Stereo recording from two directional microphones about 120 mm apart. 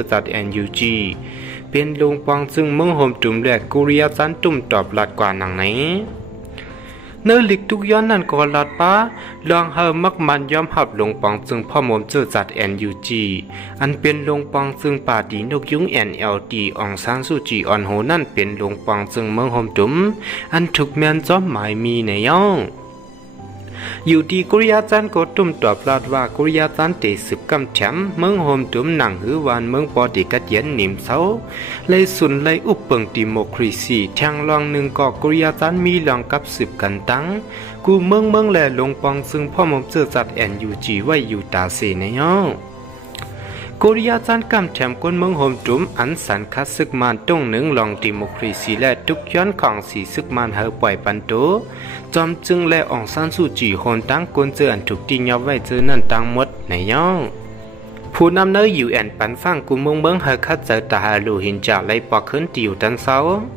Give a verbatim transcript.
ตัด เอ็น ยู จี เป็นลงปองซึ่งเมืองโฮมจุ่มแหลกกุริยาสันจุ่มตอบหลัดกว่าหนังไหนเนื้อลิกทุกย้อนนั่นก็หลัดป้าลองเฮอมักมันยอมหับลงปองซึ่งพ่อมมเจอจัด เอ็น ยู จี อันเป็นลงปองซึ่งป่าดีนกยุง เอ็น แอล ดี องซานซูจีออนโฮนั่นเป็นลงปองซึ่งเมืองโฮมจุ่มอันถูกแมนจอมหมายมีในย่องอยู่ที่กุริยาจันก็ตุ่มตอบลาดว่ากุริยาจันเตสืบกำแฉมเมืองโฮมจุ่มหนังหือวานเมืองปอดีกัดเย็นนิมเสาเลยสุนเลยอุปเปิงดิโมครีซีแทงลองหนึ่งก็กุริยาจันมีลองกับสืบกันตั้งกูเมืองเมืองแหล่ลงปองซึ่งพ่อมมเจอจัด เอ็น ยู จี ไว้อยู่ตาเสในย่อกุริยาจันกำแฉมคนเมืองโฮมจุ่มอันสันคัดซึกมันตรงหนึ่งลองดิโมครีซีและทุกย้อนของสีซึกมันเฮอปล่อยปันโตจอมจึงและอองซานซูจีโฮนตั้งกวนเจออันถูกตีนยอบไว้เจอนั่นตั้งหมดในย่องผู้นำเนื้ออยู่แอนปันฟังกูเมืองเมืองเฮอคัดเจอตาฮาลูหินจากไลปอกขึ้นติวตันเสา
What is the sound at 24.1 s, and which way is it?
A man's voice, 15° right (ahead or behind).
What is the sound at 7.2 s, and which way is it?
Speech, 15° right (ahead or behind).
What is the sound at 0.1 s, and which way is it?
Speech, 20° right (ahead or behind).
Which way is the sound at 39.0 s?
20° right (ahead or behind).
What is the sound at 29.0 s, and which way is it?
A man's voice, 20° right (ahead or behind).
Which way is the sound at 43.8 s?
20° right (ahead or behind).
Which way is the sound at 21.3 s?
15° right (ahead or behind).